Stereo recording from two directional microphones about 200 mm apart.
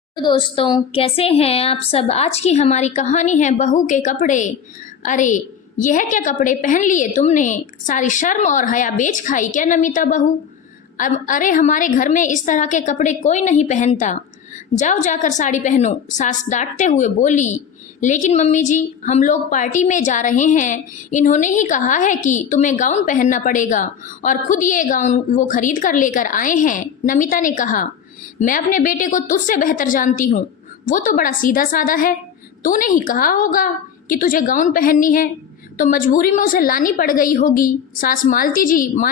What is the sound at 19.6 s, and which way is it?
A woman's voice, 40° left (ahead or behind).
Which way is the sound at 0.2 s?
25° left (ahead or behind).